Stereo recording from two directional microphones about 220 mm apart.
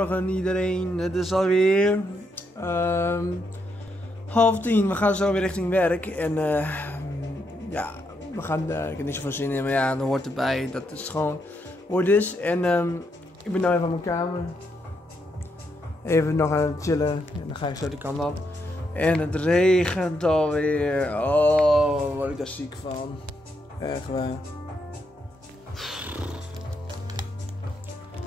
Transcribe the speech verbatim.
Goedemorgen iedereen, het is alweer um, half tien, we gaan zo weer richting werk en uh, ja, we gaan, uh, ik heb niet zoveel zin in, maar ja, dat hoort erbij, dat is gewoon hoe het is. En um, ik ben nu even aan mijn kamer, even nog aan het chillen en dan ga ik zo de kant op. En het regent alweer, oh, word ik daar ziek van, echt waar.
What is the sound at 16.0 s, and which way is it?
Speech, 10° left (ahead or behind).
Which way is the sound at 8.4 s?
10° left (ahead or behind).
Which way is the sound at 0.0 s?
5° left (ahead or behind).